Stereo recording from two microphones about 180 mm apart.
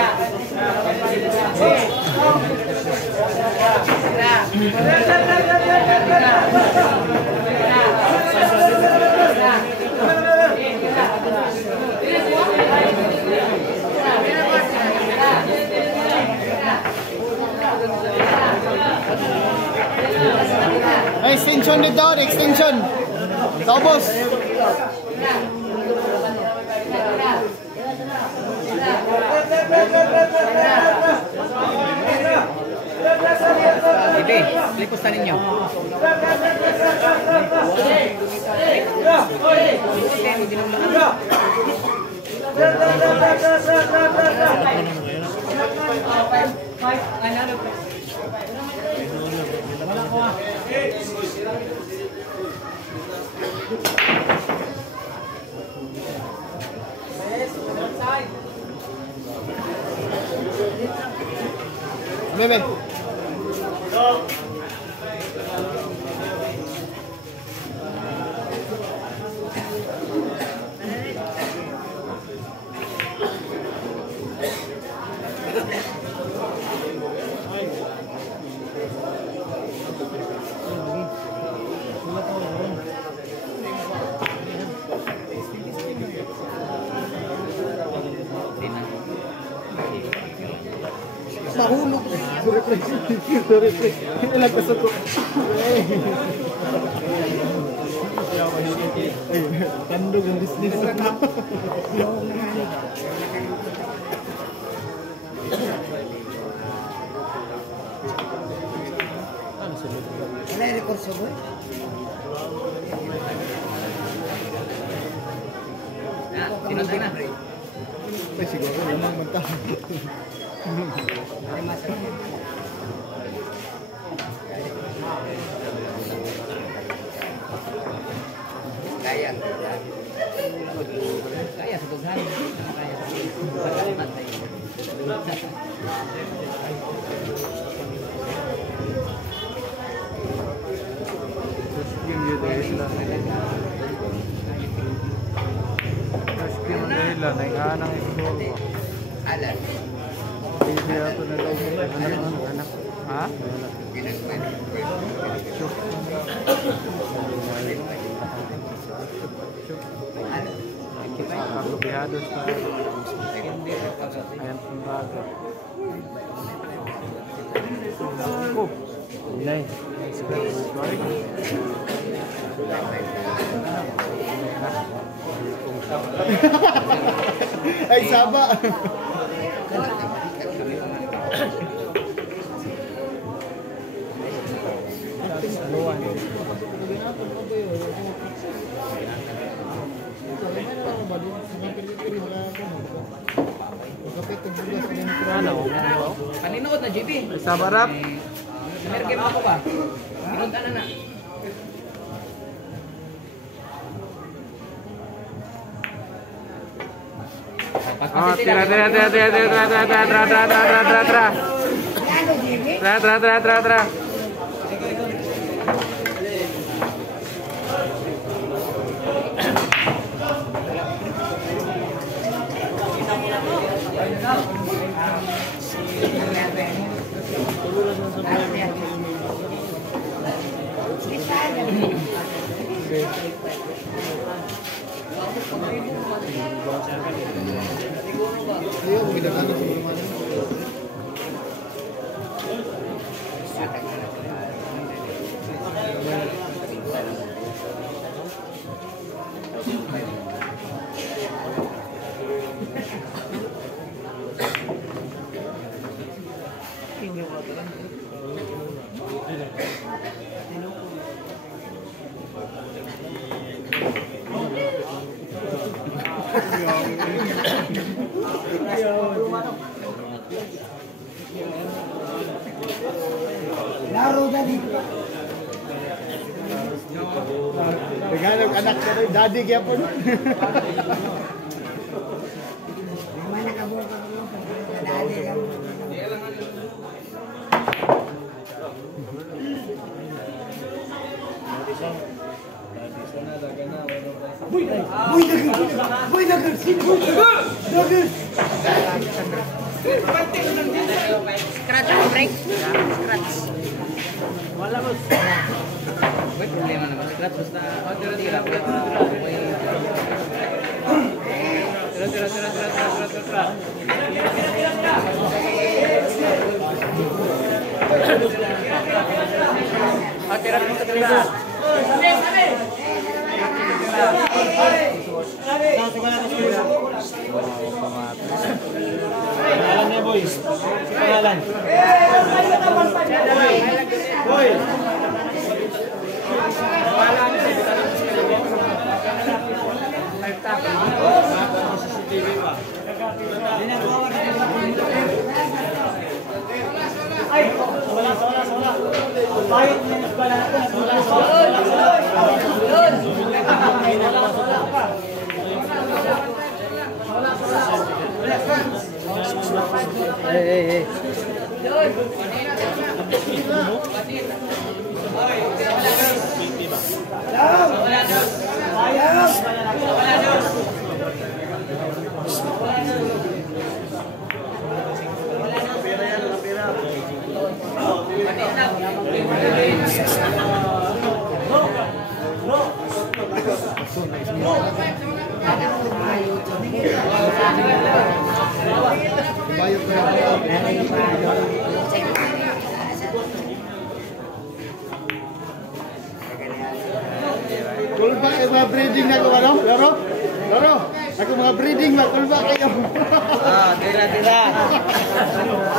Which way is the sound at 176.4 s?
50° left (ahead or behind).